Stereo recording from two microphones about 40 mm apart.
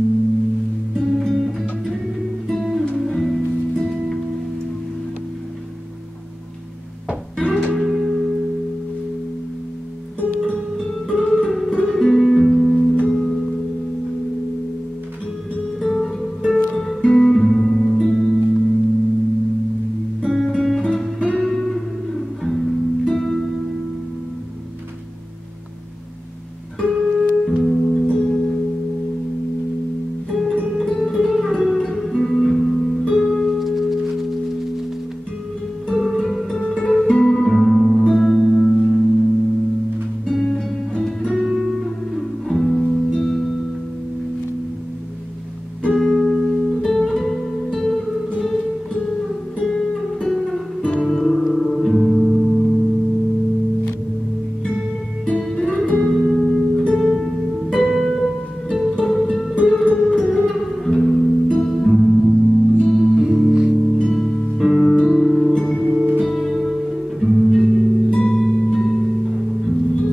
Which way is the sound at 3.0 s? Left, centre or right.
Centre.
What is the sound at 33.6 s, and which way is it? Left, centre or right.
Singing bowl, centre.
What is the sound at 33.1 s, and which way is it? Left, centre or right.
Harp, centre.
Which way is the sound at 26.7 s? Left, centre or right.
Centre.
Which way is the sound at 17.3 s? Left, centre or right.
Centre.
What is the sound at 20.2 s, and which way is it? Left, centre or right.
Music, centre.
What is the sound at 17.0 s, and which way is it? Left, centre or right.
Music, left.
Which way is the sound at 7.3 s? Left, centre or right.
Centre.